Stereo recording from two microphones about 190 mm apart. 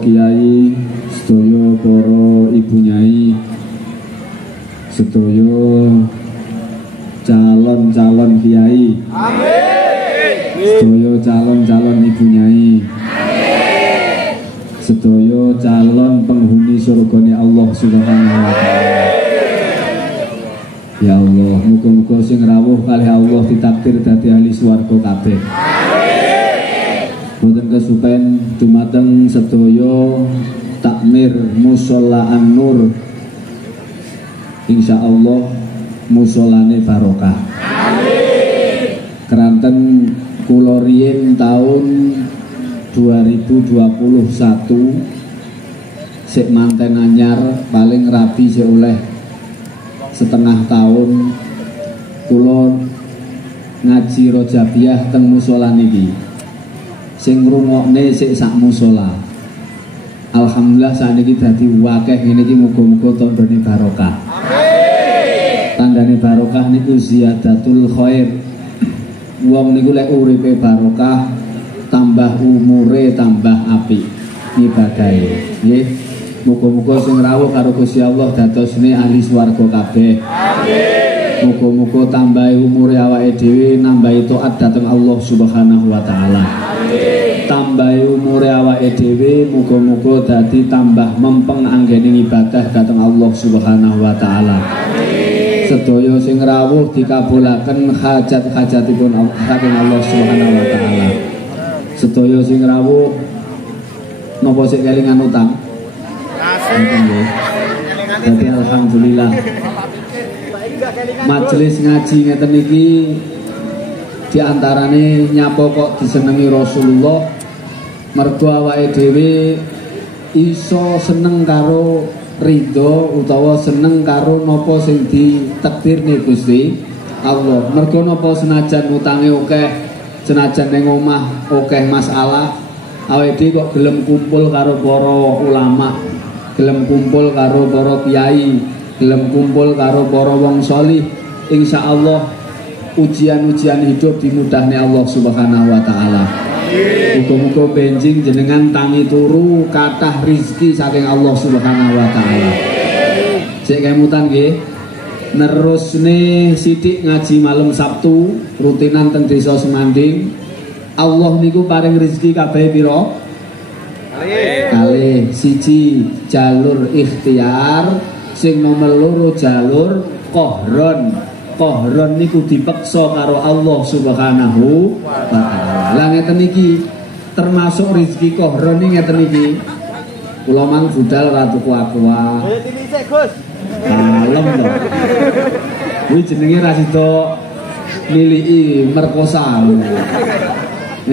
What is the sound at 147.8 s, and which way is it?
Speech, 60° left (ahead or behind).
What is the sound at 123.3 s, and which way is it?
A man's voice, 60° left (ahead or behind).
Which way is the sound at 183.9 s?
60° left (ahead or behind).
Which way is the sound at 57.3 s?
60° left (ahead or behind).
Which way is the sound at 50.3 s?
60° left (ahead or behind).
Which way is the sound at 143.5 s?
60° left (ahead or behind).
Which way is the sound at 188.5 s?
60° left (ahead or behind).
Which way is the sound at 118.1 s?
60° left (ahead or behind).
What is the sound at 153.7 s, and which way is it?
Speech, 60° left (ahead or behind).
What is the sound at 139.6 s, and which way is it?
A man's voice, 60° left (ahead or behind).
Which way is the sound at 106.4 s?
50° right (ahead or behind).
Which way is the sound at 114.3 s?
60° left (ahead or behind).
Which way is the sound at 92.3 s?
60° left (ahead or behind).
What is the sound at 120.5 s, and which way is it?
A man's voice, 60° left (ahead or behind).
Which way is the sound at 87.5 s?
60° left (ahead or behind).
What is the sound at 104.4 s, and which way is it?
A man's voice, 60° left (ahead or behind).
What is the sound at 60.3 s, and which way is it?
A man's voice, 60° left (ahead or behind).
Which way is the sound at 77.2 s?
60° left (ahead or behind).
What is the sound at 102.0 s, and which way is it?
A man's voice, 55° left (ahead or behind).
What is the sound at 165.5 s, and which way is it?
Speech, 60° left (ahead or behind).